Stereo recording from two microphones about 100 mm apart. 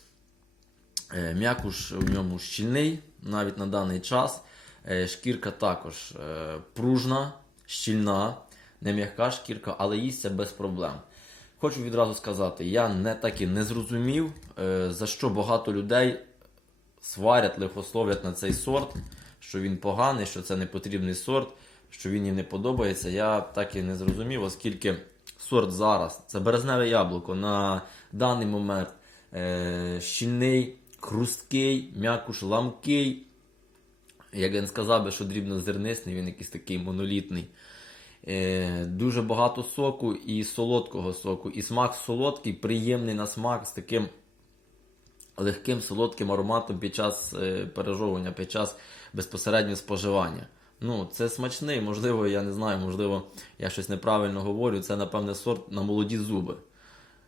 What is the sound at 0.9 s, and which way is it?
Speech, 5° left (ahead or behind).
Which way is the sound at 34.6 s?
20° left (ahead or behind).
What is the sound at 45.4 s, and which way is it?
Speech, 15° left (ahead or behind).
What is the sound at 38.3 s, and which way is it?
Speech, 20° left (ahead or behind).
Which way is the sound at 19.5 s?
5° left (ahead or behind).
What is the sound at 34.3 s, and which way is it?
Speech, 5° left (ahead or behind).